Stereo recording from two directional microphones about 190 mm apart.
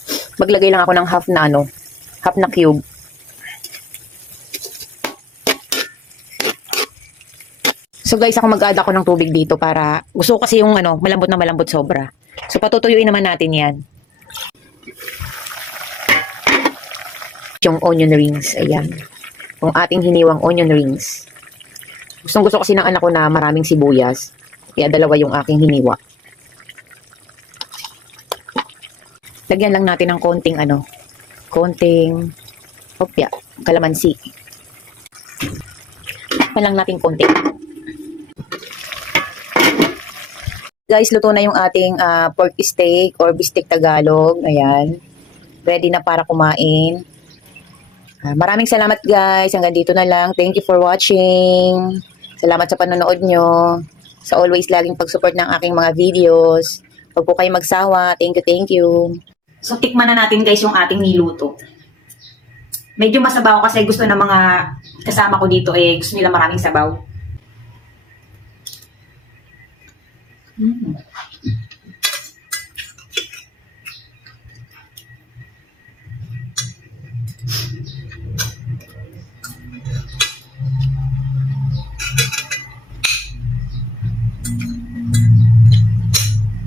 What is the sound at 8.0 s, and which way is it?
Speech, 20° left (ahead or behind).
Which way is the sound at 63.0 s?
15° right (ahead or behind).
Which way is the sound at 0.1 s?
20° left (ahead or behind).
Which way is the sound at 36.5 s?
30° left (ahead or behind).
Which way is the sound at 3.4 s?
10° left (ahead or behind).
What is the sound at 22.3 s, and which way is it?
Speech, 10° left (ahead or behind).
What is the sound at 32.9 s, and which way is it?
Speech, 35° left (ahead or behind).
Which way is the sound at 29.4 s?
45° left (ahead or behind).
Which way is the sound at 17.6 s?
5° left (ahead or behind).